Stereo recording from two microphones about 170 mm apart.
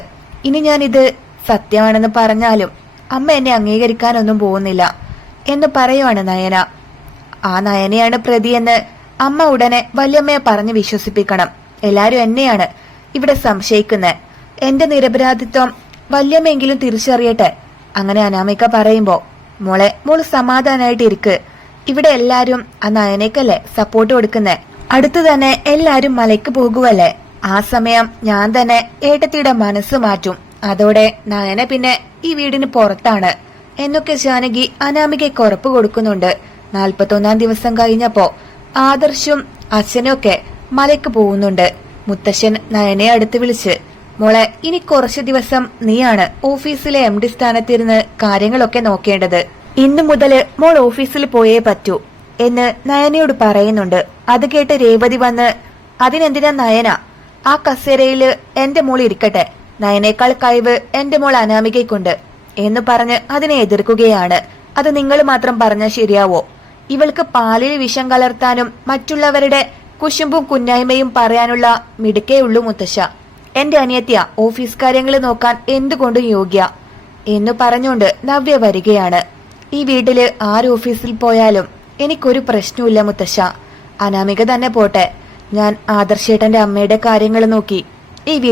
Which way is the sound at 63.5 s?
20° left (ahead or behind).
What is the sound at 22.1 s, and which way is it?
A woman's voice, 5° left (ahead or behind).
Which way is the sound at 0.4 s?
5° left (ahead or behind).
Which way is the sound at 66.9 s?
5° left (ahead or behind).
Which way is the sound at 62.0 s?
20° left (ahead or behind).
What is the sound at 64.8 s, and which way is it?
Speech, 5° left (ahead or behind).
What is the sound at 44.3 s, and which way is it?
Speech, centre (ahead or behind).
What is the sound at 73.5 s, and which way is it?
A woman's voice, 5° right (ahead or behind).